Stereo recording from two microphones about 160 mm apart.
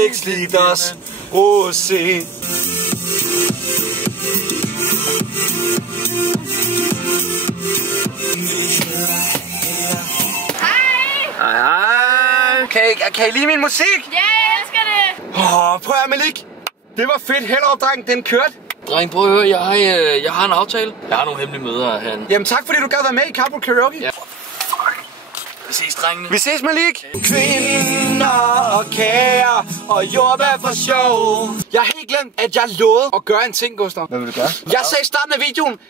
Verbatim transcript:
seks liters rosé. Hej hej. Kan I, kan I lide min musik? Ja, jeg elsker det. Åh, prøv at Malik. Det var fedt. Hellerup, dreng, den kørte. Dreng, prøv at høre, jeg har, øh, jeg har en aftale. Jeg har nogle hemmelige møder herinde. Jamen tak, fordi du gad være med i Carpool Karaoke. Ja. Vi ses, drengene. Vi ses, Malik. Kvinder og kager og jordbær for sjov. Jeg har helt glemt, at jeg lovede at gøre en ting, Gustav. Hvad vil du gøre? Jeg sagde i starten af videoen,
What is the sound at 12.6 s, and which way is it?
Speech, 5° left (ahead or behind).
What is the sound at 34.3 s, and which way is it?
Speech, 10° left (ahead or behind).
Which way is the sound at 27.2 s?
10° left (ahead or behind).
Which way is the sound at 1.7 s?
10° left (ahead or behind).